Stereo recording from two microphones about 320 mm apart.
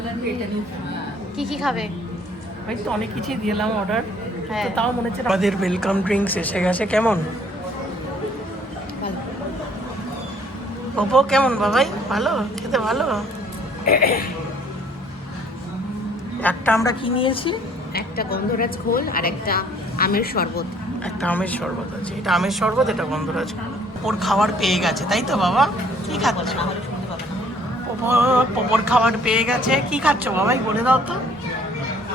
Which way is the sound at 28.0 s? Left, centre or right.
Centre.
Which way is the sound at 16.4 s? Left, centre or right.
Centre.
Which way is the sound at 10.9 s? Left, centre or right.
Centre.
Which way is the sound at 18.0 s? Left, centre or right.
Left.